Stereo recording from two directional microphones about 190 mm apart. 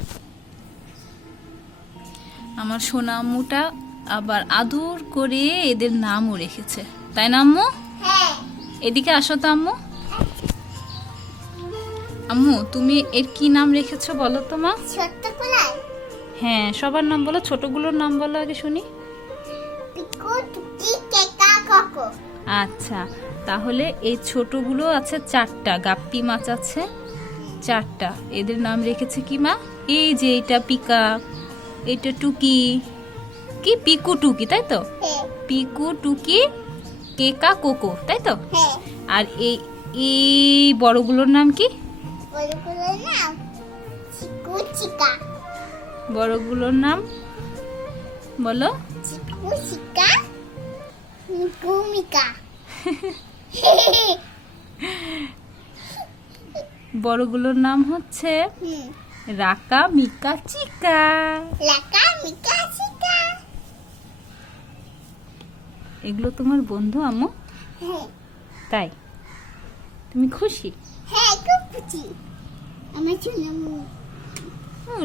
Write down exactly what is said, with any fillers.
আমার সোনা আম্মুটা আবার আদর করে এদের নামও রেখেছে, তাই না আম্মু? হ্যাঁ। এদিকে আসো তো আম্মু। আম্মু তুমি এর কি নাম রেখেছো বলো তো মা? ছোট্ট কোলাই। হ্যাঁ, সবার নাম বলো, ছোটগুলোর নাম বলো আগে শুনি। পিকু, টুকি, কেকা, কোকো। আচ্ছা, তাহলে এই ছোটগুলো আছে চারটা, গাপ্পি মাছ আছে চারটা, এদের নাম রেখেছে কি মা? এই যে এটা পিকা, এটা টুকি, কি পিকু টুকি, তাই তো? পিকু, টুকি, কেকা, কোকো, তাই তো? আর এই এই বড়গুলোর নাম কি? বড়গুলোর নাম চিকু, চিকা। বড়গুলোর নাম বলো। চিকু, চিকা, মিকু, মিকা। বড়গুলোর নাম হচ্ছে রাকা, মিকা, চিকা। রাকা, মিকা, চিকা। এগুলো তোমার বন্ধু আম্মু? হ্যাঁ। তাই তুমি খুশি? হ্যাঁ, খুব খুশি। আমার জন্য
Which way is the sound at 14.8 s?
20° right (ahead or behind).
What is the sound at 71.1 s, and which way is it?
Babbling, 40° right (ahead or behind).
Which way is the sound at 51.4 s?
40° right (ahead or behind).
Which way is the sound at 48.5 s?
5° right (ahead or behind).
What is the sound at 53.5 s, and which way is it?
Laughter, 40° right (ahead or behind).